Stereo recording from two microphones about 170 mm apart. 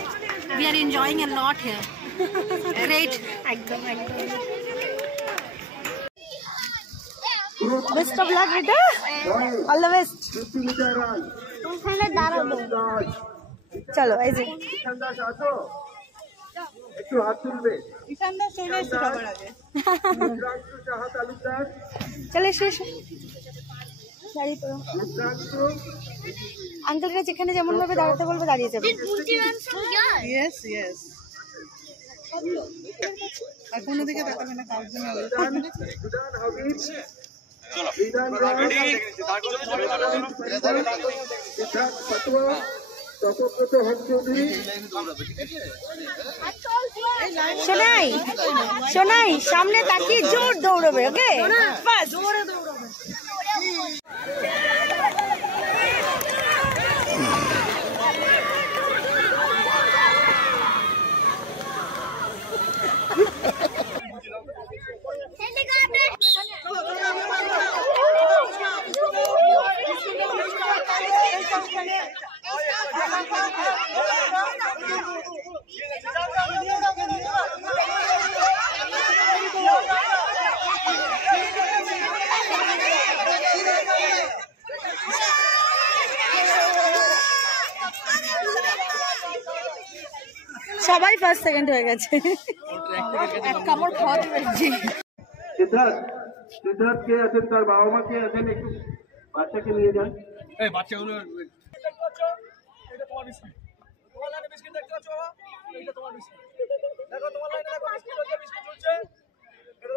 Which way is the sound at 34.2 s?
65° right (ahead or behind).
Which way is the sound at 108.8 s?
15° left (ahead or behind).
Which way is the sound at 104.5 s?
15° left (ahead or behind).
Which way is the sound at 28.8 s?
60° right (ahead or behind).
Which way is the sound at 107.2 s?
15° left (ahead or behind).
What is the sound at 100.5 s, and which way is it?
A man's voice, 90° left.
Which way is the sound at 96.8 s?
90° left.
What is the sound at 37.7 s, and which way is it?
A man's voice, 5° right (ahead or behind).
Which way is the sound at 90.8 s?
15° left (ahead or behind).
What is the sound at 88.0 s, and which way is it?
Children playing, 15° left (ahead or behind).